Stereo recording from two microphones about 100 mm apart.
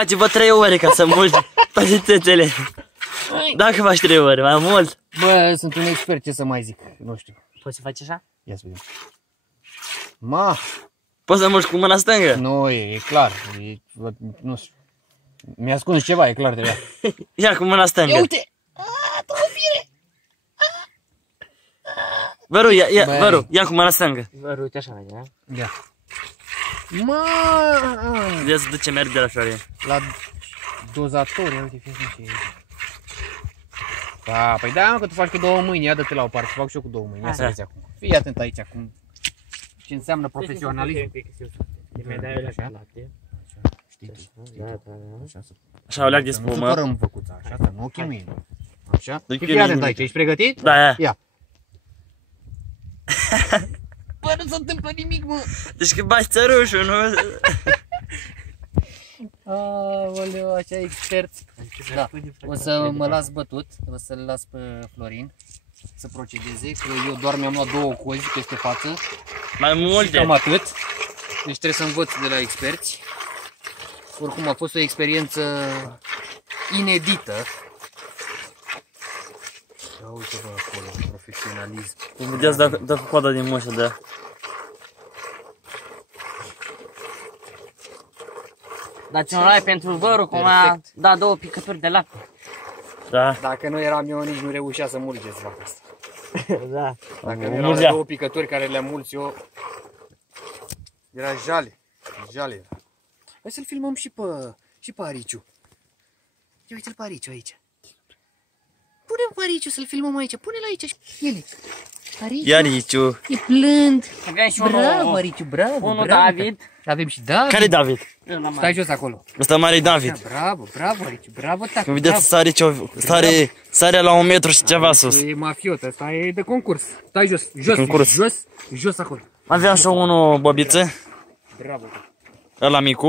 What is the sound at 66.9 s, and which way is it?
Speech, 35° right (ahead or behind).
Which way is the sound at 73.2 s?
35° right (ahead or behind).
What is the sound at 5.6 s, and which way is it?
Speech, 90° right.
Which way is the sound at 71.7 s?
30° right (ahead or behind).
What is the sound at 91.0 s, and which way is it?
Speech, 25° right (ahead or behind).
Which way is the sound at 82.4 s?
30° left (ahead or behind).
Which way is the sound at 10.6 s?
20° left (ahead or behind).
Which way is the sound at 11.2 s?
Centre (ahead or behind).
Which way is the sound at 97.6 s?
5° left (ahead or behind).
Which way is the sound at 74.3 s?
40° right (ahead or behind).